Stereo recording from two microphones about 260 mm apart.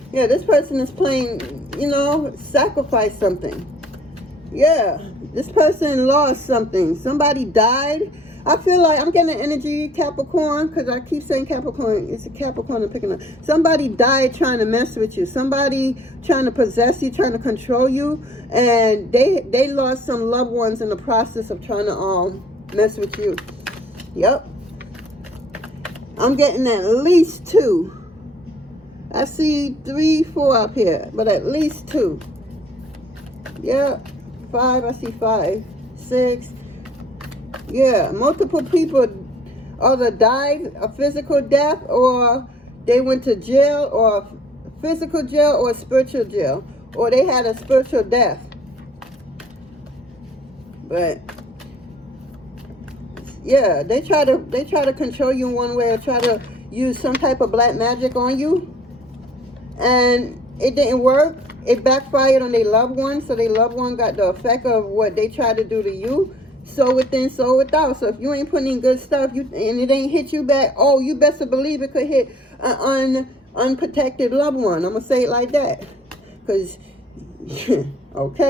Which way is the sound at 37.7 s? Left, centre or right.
Centre.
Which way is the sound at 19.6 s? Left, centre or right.
Centre.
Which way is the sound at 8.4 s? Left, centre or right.
Centre.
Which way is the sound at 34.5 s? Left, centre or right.
Centre.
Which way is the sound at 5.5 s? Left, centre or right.
Centre.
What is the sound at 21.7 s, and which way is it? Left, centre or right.
Speech, centre.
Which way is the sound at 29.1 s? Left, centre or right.
Centre.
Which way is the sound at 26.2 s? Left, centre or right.
Centre.